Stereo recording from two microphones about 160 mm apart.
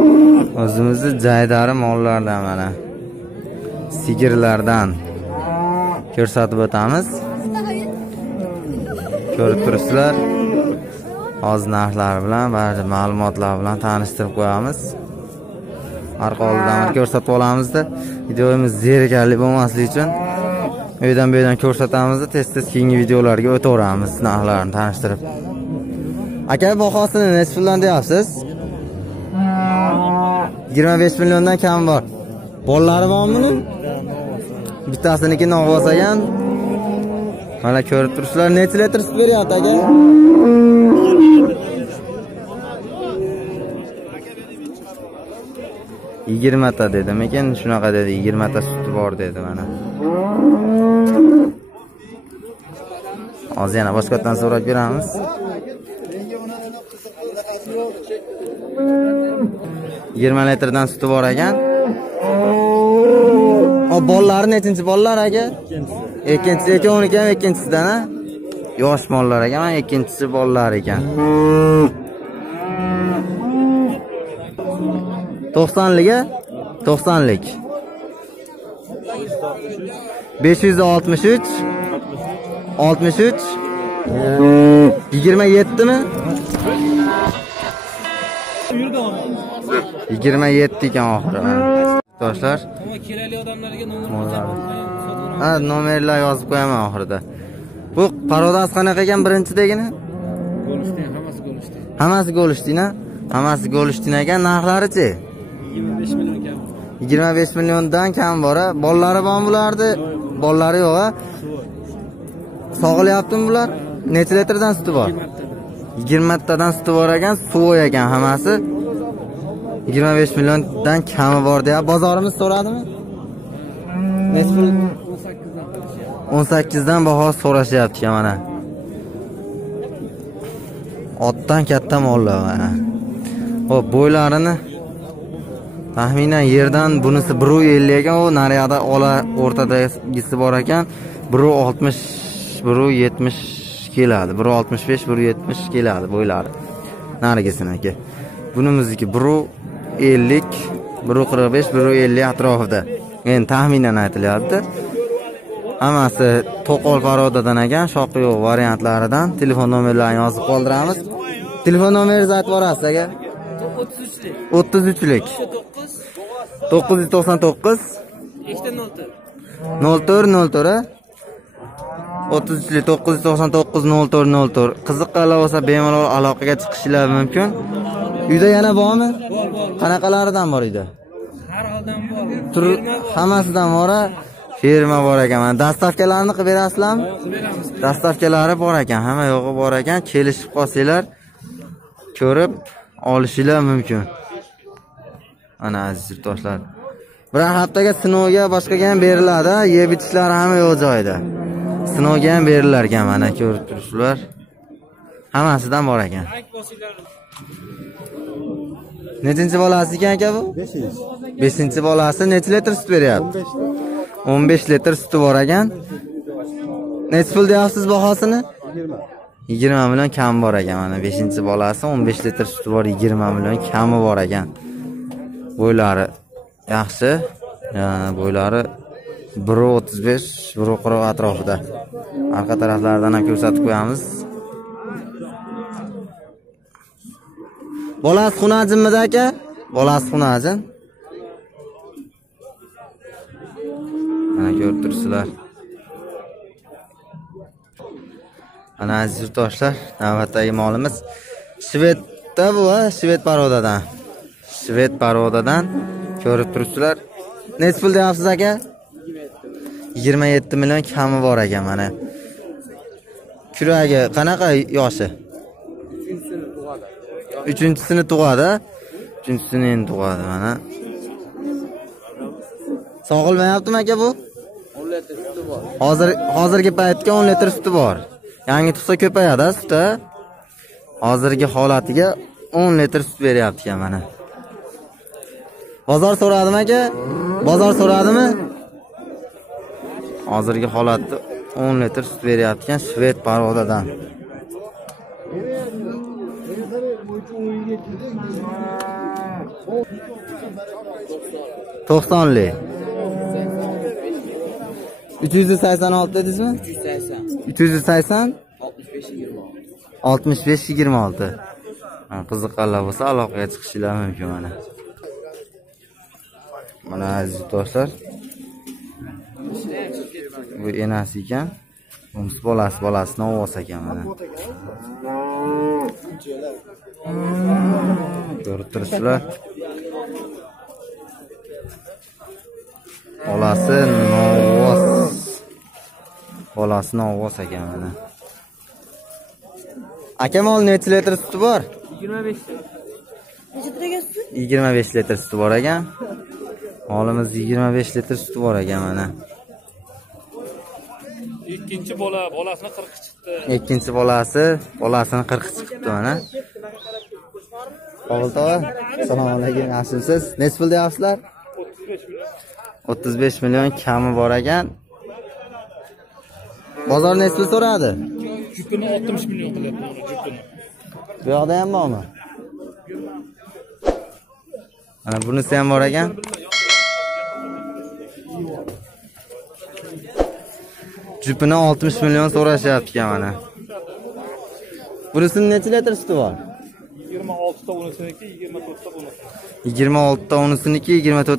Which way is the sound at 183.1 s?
30° left (ahead or behind).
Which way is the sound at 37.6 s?
5° left (ahead or behind).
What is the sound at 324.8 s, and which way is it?
Moo, 30° right (ahead or behind).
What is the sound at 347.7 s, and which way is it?
Speech, 5° right (ahead or behind).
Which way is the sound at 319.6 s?
65° left (ahead or behind).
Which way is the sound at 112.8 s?
20° left (ahead or behind).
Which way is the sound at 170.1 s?
15° left (ahead or behind).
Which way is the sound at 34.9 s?
20° left (ahead or behind).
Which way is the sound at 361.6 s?
65° left (ahead or behind).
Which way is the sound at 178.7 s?
40° left (ahead or behind).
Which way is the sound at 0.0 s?
45° left (ahead or behind).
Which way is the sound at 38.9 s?
35° left (ahead or behind).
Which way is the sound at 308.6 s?
90° left.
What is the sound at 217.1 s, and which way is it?
Speech, 5° left (ahead or behind).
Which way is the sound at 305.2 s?
40° left (ahead or behind).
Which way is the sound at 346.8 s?
5° left (ahead or behind).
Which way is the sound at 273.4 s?
15° right (ahead or behind).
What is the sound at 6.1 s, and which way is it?
Speech, centre (ahead or behind).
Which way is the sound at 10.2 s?
50° left (ahead or behind).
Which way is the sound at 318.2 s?
45° left (ahead or behind).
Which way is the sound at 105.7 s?
65° left (ahead or behind).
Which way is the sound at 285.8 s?
10° left (ahead or behind).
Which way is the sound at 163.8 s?
65° left (ahead or behind).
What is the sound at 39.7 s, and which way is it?
Speech, 15° left (ahead or behind).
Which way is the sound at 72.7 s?
65° left (ahead or behind).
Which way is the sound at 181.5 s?
70° left (ahead or behind).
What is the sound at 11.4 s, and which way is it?
Speech, centre (ahead or behind).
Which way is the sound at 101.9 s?
10° left (ahead or behind).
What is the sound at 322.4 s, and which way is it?
Speech, 10° left (ahead or behind).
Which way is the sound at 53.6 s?
10° left (ahead or behind).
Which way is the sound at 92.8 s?
70° left (ahead or behind).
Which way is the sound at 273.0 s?
30° right (ahead or behind).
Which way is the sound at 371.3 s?
30° right (ahead or behind).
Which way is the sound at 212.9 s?
Centre (ahead or behind).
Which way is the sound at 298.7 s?
20° left (ahead or behind).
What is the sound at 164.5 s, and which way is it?
Speech, 10° left (ahead or behind).